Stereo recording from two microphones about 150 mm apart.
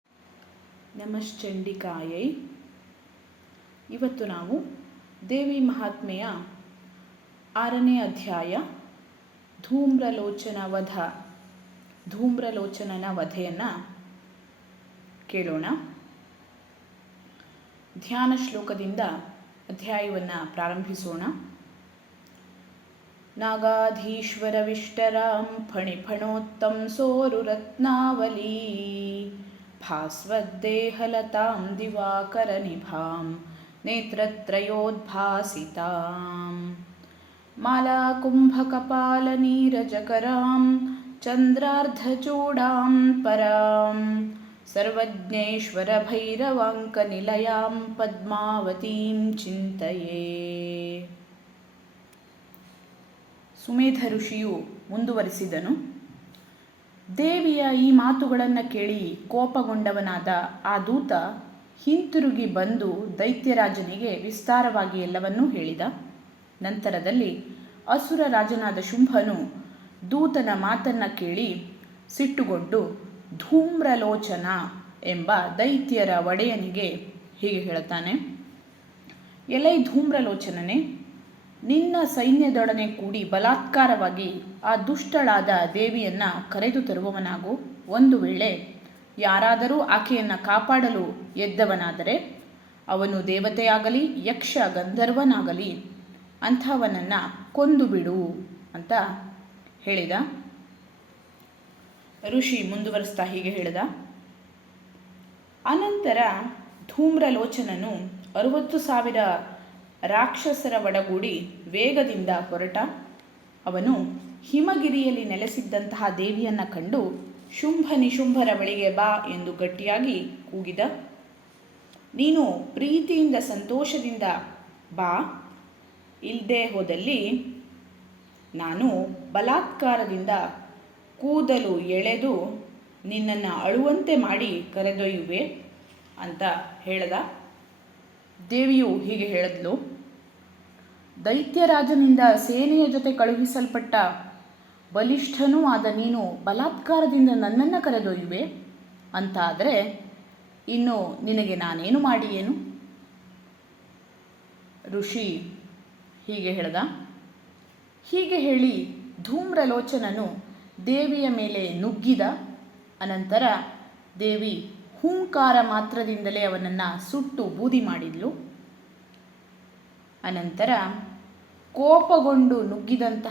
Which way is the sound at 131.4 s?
40° right (ahead or behind).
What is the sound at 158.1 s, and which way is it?
A woman's voice, 25° right (ahead or behind).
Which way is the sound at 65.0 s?
25° right (ahead or behind).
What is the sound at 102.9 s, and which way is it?
A woman's voice, 40° right (ahead or behind).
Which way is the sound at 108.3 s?
35° right (ahead or behind).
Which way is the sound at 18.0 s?
30° right (ahead or behind).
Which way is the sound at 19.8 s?
35° right (ahead or behind).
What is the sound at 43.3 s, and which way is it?
A woman's voice, 30° right (ahead or behind).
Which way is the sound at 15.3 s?
40° right (ahead or behind).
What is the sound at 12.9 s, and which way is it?
A woman's voice, 35° right (ahead or behind).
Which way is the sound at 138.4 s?
30° right (ahead or behind).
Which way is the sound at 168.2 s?
20° right (ahead or behind).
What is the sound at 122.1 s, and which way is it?
A woman's voice, 40° right (ahead or behind).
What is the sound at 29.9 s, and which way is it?
Speech, 35° right (ahead or behind).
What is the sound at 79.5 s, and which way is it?
A woman's voice, 25° right (ahead or behind).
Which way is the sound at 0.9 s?
30° right (ahead or behind).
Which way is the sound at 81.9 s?
20° right (ahead or behind).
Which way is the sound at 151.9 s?
20° right (ahead or behind).